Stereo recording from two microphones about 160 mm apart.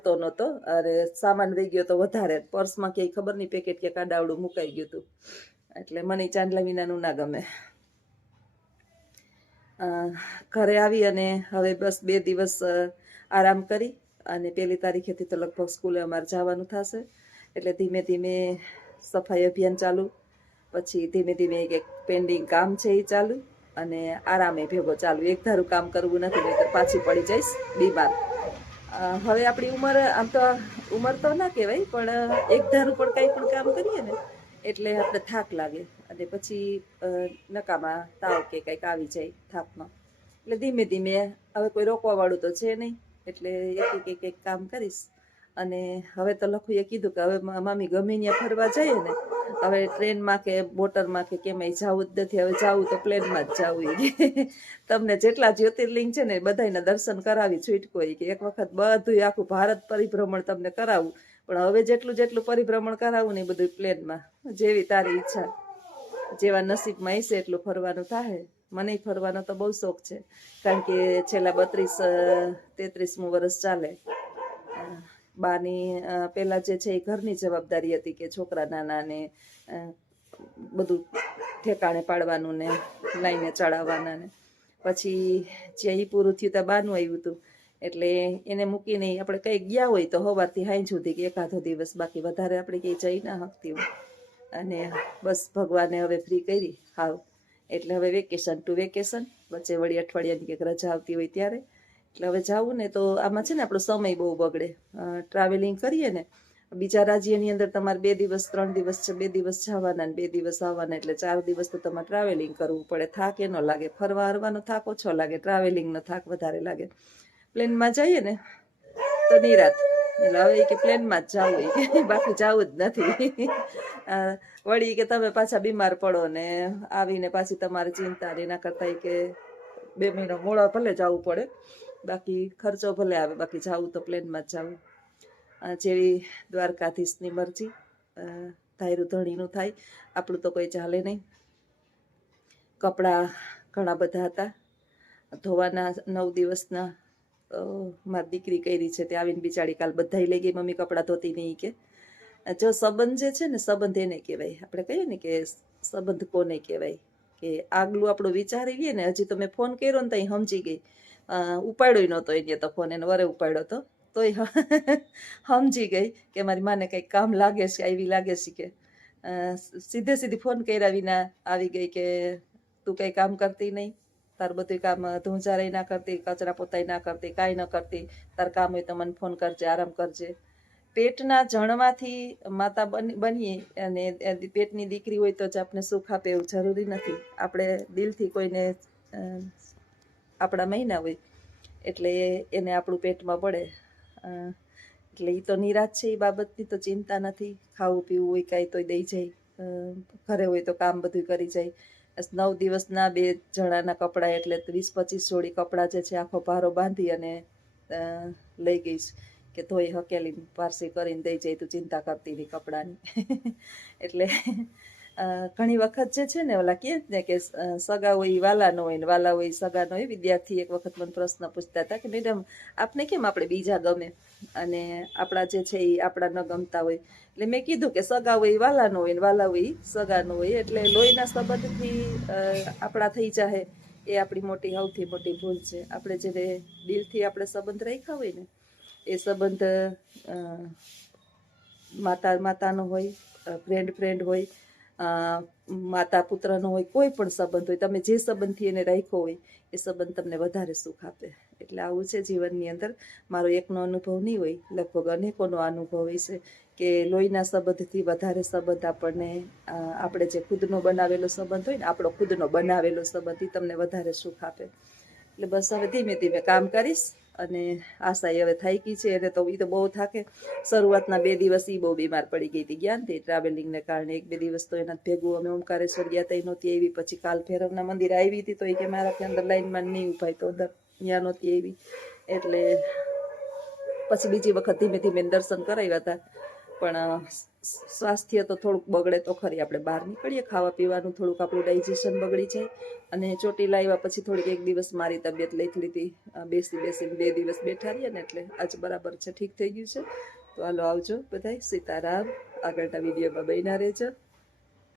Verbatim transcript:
તો નતો, અરે સામાન વહી ગયો તો વધારે, પર્સમાં ક્યાંય ખબર નહીં પેકેટ કે કાડાવડું મુકાઈ ગયું હતું, એટલે મને ચાંદલા વિનાનું ના ગમે. ઘરે આવી અને હવે બસ બે દિવસ આરામ કરી અને પહેલી તારીખેથી તો લગભગ સ્કૂલે અમારે જવાનું થશે, એટલે ધીમે ધીમે સફાઈ અભિયાન ચાલુ, પછી ધીમે ધીમે એક પેન્ડિંગ કામ છે એ ચાલુ, અને આરામે ભેગો ચાલુ. એક ધારું કામ કરવું નથી, નહીં તો પાછી પડી જઈશ બીમાર. હવે આપણી ઉંમર આમ તો ઉંમર તો ના કહેવાય, પણ એક ધારું પણ કંઈ પણ કામ કરીએ ને એટલે આપણે થાક લાગે, અને પછી નકામા તાવ કે કંઈક આવી જાય થાકમાં. એટલે ધીમે ધીમે હવે કોઈ રોકવાવાળું તો છે નહીં, એટલે એક એક એક એક કામ કરીશ. અને હવે તો લખુએ કીધું કે હવે મામી ગમે ત્યાં ફરવા જઈએ ને, હવે ટ્રેનમાં કે બોટરમાં કે કેમાંય જવું જ નથી, હવે જવું તો પ્લેનમાં જ જવું. તમને જેટલા જ્યોતિર્લિંગ છે ને બધાના દર્શન કરાવી છૂટકો, કે એક વખત બધું આખું ભારત પરિભ્રમણ તમને કરાવું, પણ હવે જેટલું જેટલું પરિભ્રમણ કરાવું ને બધું પ્લેનમાં, જેવી તારી ઈચ્છા, જેવા નસીબમાં હશે એટલું ફરવાનું થાય. મને ફરવાનો તો બહુ શોખ છે, કારણ કે છેલ્લા બત્રીસ તેત્રીસમું વર્ષ ચાલે. બાની પહેલાં જે છે એ ઘરની જવાબદારી હતી કે છોકરા નાના ને બધું ઠેકાણે પાડવાનું ને લાઈને ચડાવવાના ને, પછી જ્યાં એ પૂરું થયું ત્યાં બાનું આવ્યું હતું, એટલે એને મૂકીને આપણે કંઈ ગયા હોય તો સવારથી સાંજ સુધી કે એકાદો દિવસ, બાકી વધારે આપણે ક્યાંય જઈ ના શકતી હોય. અને બસ ભગવાને હવે ફ્રી કરી હાવ, એટલે હવે વેકેશન ટુ વેકેશન, વચ્ચે વળી અઠવાડિયાની કંઈક રજા આવતી હોય ત્યારે. એટલે હવે જવું ને તો આમાં છે ને આપણો સમય બહુ બગડે. ટ્રાવેલિંગ કરીએ ને બીજા રાજ્યની અંદર તમારે બે દિવસ ત્રણ દિવસ છે, બે દિવસ જવાના ને બે દિવસ આવવાના, એટલે ચાર દિવસ તો તમારે ટ્રાવેલિંગ કરવું પડે. થાક એ ન લાગે, ફરવા હરવાનો થાક ઓછો લાગે, ટ્રાવેલિંગનો થાક વધારે લાગે. પ્લેનમાં જઈએ ને તો નિરાત, એટલે હવે કે પ્લેનમાં જ જવું, કે બાકી જવું જ નથી. વળી કે તમે પાછા બીમાર પડો ને આવીને પાછી તમારે ચિંતા ને, એના કરતાં કે બે મહિનો મોડા ભલે જવું પડે, બાકી ખર્ચો ભલે આવે, બાકી જવું તો પ્લેનમાં જ જવું. જેવી દ્વારકાધીશની મરજી, ધાયરું ધણીનું થાય, આપણું તો કોઈ ચાલે નહીં. કપડાં ઘણા બધા હતા ધોવાના, નવ દિવસના. મારી દીકરી કરી છે તે આવીને બિચારી કાલ બધા લઈ ગઈ, મમ્મી કપડાં ધોતી નહીં. કે જો સંબંધ જે છે ને, સંબંધ એને કહેવાય. આપણે કહીએ ને કે સંબંધ કોને કહેવાય, કે આગલું આપણું વિચારી લઈએ ને. હજી તો મેં ફોન કર્યો ને તો સમજી ગઈ, ઉપાડ્યો નહોતો એને તો ફોન, એને વરે ઉપાડ્યો હતો તોય સમજી ગઈ કે મારી માને કંઈક કામ લાગે છે, આવી લાગે છે કે સીધે સીધી ફોન કર્યા વિના આવી ગઈ કે તું કંઈ કામ કરતી નહીં, તારું બધું કામ ધૂંઝારાઈ ના કરતી, કચરા પોતાઈ ના કરતી, કાંઈ ન કરતી, તાર કામ હોય તો મને ફોન કરજે, આરામ કરજે. પેટના જણમાંથી માતા બની બનીએ અને પેટની દીકરી હોય તો જ આપણે સુખ આપે એવું જરૂરી નથી. આપણે દિલથી કોઈને આપણા મહિના હોય એટલે એને આપણું પેટમાં પડે એટલે એ તો નિરાશ છે, એ બાબતની તો ચિંતા નથી. ખાવું પીવું હોય કાંઈ તો દઈ જાય, ઘરે હોય તો કામ બધું કરી જાય. નવ દિવસના બે જણાના કપડાં એટલે વીસ પચીસ જોડી કપડાં જે છે આખો ભારો બાંધી અને લઈ ગઈશ કે ધોઈ હકેલી પારસી કરીને દઈ જાય, તું ચિંતા કરતી હતી કપડાની. એટલે ઘણી વખત જે છે ને ઓલા કહે ને કે સગા હોય વાલા ન હોય ને વાલા હોય સગા ન હોય. વિદ્યાર્થી એક વખત મને પ્રશ્ન પૂછતા હતા કે મેડમ આપને કેમ આપણે બીજા ગમે અને આપણા જે છે એ આપણા ન ગમતા હોય. એટલે મેં કીધું કે સગા હોય વાલા ન હોય ને વાલા હોય સગા ન હોય, એટલે લોહીના સંબંધથી આપણા થઈ જાય એ આપણી મોટી સૌથી મોટી ભૂલ છે. આપણે જે દિલથી આપણે સંબંધ રાખ્યા હોય ને એ સંબંધ માતા માતાનો હોય, ફ્રેન્ડ ફ્રેન્ડ હોય, માતા પુત્રનો હોય, કોઈ પણ સંબંધ હોય, તમે જે સંબંધથી એને રાખ્યો હોય એ સંબંધ તમને વધારે સુખ આપે. એટલે આવું છે જીવનની અંદર. મારો એકનો અનુભવ નહીં હોય, લગભગ અનેકોનો અનુભવ હોય છે કે લોહીના સંબંધથી વધારે સંબંધ આપણને આપણે જે ખુદનો બનાવેલો સંબંધ હોય ને આપણો ખુદનો બનાવેલો સંબંધ એ તમને વધારે સુખ આપે. એટલે બસ હવે ધીમે ધીમે કામ કરીશ અને આશા હવે થઈ ગઈ છે. એને તો એ તો બહુ થાકે. શરૂઆતના બે દિવસ એ બહુ બીમાર પડી ગઈ હતી જ્ઞાનથી ટ્રાવેલિંગને કારણે. એક બે દિવસ તો એના ભેગું અમે ઓમકારેશ્વર ગયા હતા, એ નહોતી આવી. પછી કાલ ભૈરવના મંદિર આવી હતી તો એ કે મારાથી અંદર લાઈનમાં નહીં ઉભાય તો અંદર ત્યાં નહોતી આવી. એટલે પછી બીજી વખત ધીમે ધીમે દર્શન કરાવ્યા હતા. પણ સ્વાસ્થ્ય તો થોડુંક બગડે તો ખરી. આપણે બહાર નીકળીએ, ખાવા પીવાનું થોડુંક આપણું ડાયજેશન બગડી જાય. અને ચોટીલા આવ્યા પછી થોડીક એક દિવસ મારી તબિયત લઈ લીધી, બેસી બેસીને બે દિવસ બેઠા રહીએ ને એટલે આજે બરાબર છે, ઠીક થઈ ગયું છે. તો હાલો આવજો બધાય. સીતારામ. આગળના વિડીયોમાં બન્યા રહેજો.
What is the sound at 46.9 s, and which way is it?
Speech, 10° left (ahead or behind).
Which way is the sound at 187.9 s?
25° left (ahead or behind).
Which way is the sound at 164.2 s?
10° left (ahead or behind).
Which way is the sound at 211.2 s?
10° left (ahead or behind).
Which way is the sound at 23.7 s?
10° left (ahead or behind).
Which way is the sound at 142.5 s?
10° left (ahead or behind).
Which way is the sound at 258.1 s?
10° left (ahead or behind).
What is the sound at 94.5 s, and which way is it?
A woman's voice, 10° left (ahead or behind).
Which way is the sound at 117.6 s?
10° left (ahead or behind).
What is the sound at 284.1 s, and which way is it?
Speech, 10° left (ahead or behind).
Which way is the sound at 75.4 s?
10° left (ahead or behind).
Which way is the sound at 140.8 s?
10° left (ahead or behind).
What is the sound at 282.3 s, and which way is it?
Speech, 10° left (ahead or behind).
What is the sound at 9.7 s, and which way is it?
Speech, 15° left (ahead or behind).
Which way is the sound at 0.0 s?
15° left (ahead or behind).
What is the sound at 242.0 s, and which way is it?
Speech, 10° left (ahead or behind).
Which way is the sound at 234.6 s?
10° left (ahead or behind).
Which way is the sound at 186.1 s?
25° left (ahead or behind).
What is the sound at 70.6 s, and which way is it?
Speech, 15° left (ahead or behind).